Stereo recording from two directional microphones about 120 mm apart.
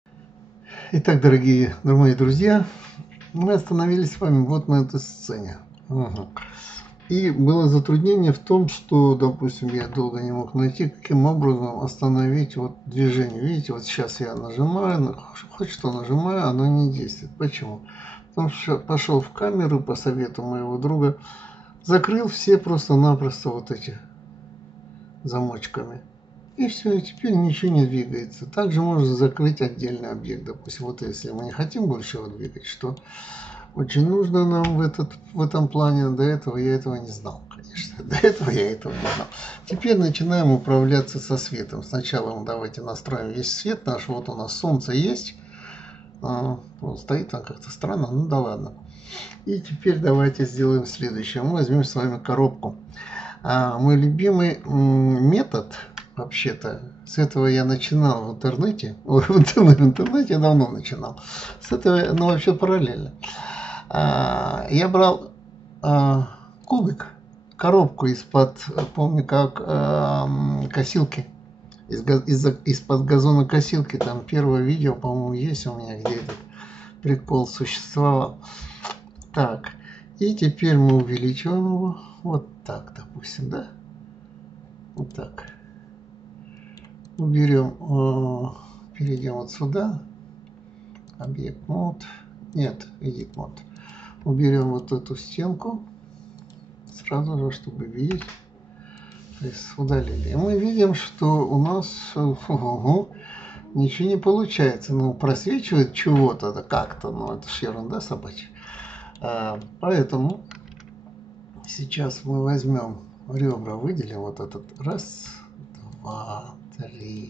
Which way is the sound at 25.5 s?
10° left (ahead or behind).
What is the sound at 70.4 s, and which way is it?
Music, 5° left (ahead or behind).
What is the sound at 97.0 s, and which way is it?
Speech, 10° left (ahead or behind).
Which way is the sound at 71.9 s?
5° left (ahead or behind).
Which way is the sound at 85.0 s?
30° left (ahead or behind).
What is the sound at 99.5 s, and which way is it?
Speech, 10° left (ahead or behind).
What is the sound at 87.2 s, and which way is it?
Speech, 10° left (ahead or behind).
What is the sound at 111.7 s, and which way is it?
Speech, 10° left (ahead or behind).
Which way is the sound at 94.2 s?
10° left (ahead or behind).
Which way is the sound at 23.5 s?
10° left (ahead or behind).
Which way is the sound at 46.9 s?
10° left (ahead or behind).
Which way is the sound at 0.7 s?
10° left (ahead or behind).